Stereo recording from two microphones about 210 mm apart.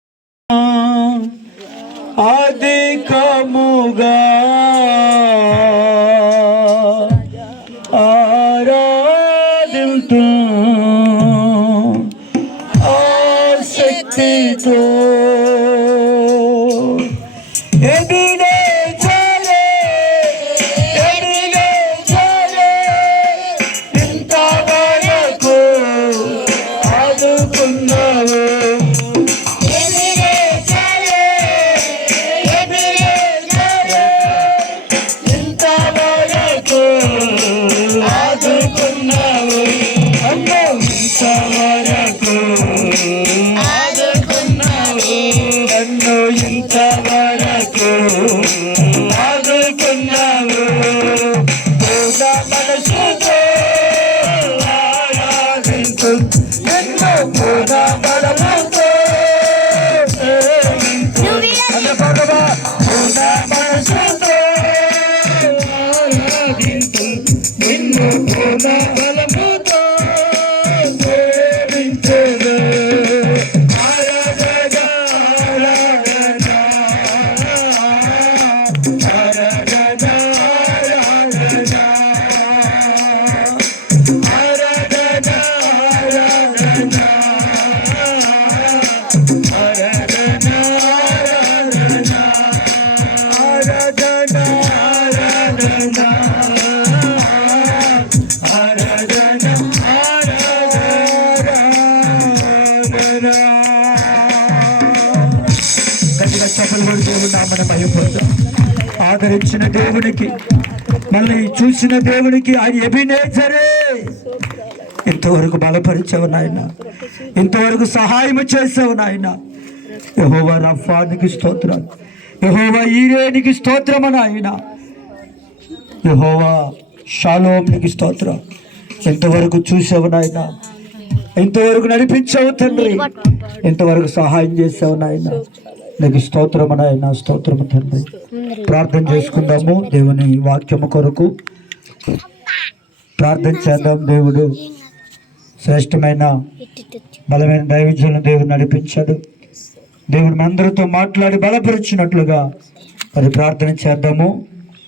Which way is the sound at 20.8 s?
50° left (ahead or behind).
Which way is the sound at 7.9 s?
55° left (ahead or behind).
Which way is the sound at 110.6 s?
50° left (ahead or behind).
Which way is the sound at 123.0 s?
55° left (ahead or behind).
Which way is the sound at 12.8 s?
50° left (ahead or behind).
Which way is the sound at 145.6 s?
50° left (ahead or behind).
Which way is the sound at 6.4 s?
65° left (ahead or behind).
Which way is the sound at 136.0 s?
50° left (ahead or behind).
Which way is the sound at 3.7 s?
45° left (ahead or behind).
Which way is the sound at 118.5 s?
55° left (ahead or behind).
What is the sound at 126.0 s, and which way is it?
A man's voice, 55° left (ahead or behind).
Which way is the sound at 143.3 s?
50° left (ahead or behind).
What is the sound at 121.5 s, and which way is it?
A man's voice, 40° left (ahead or behind).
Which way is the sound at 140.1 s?
45° left (ahead or behind).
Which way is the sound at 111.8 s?
50° left (ahead or behind).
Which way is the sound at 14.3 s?
45° left (ahead or behind).